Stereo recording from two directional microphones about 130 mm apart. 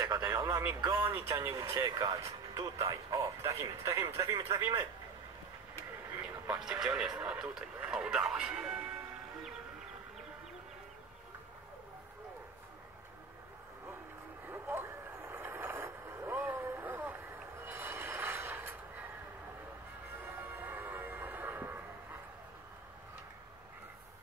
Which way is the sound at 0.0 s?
25° right (ahead or behind).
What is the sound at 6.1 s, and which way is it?
Speech, 15° right (ahead or behind).